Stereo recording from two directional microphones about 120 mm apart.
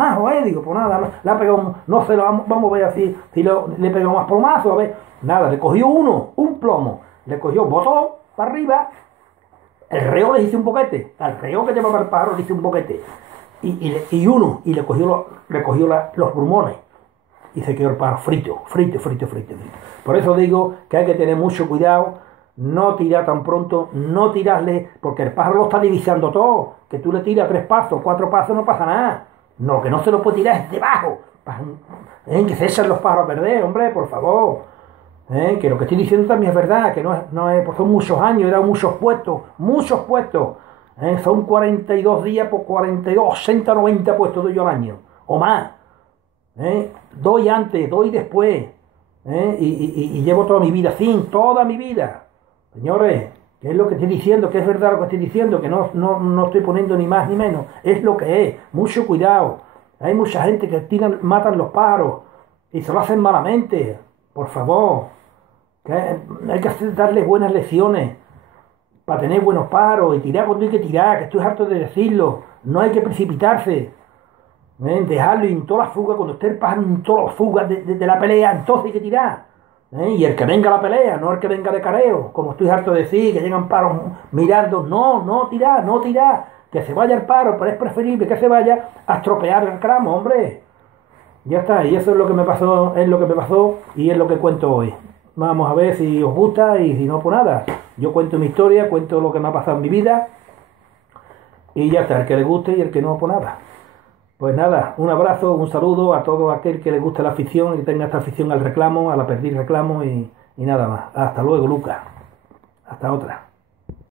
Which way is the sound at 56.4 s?
40° left (ahead or behind).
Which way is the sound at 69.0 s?
40° left (ahead or behind).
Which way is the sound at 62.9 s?
40° left (ahead or behind).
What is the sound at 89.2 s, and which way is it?
Speech, 45° left (ahead or behind).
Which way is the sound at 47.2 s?
40° left (ahead or behind).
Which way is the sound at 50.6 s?
35° left (ahead or behind).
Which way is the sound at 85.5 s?
40° left (ahead or behind).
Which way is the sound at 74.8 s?
35° left (ahead or behind).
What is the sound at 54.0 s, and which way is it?
Speech, 35° left (ahead or behind).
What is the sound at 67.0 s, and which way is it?
Speech, 35° left (ahead or behind).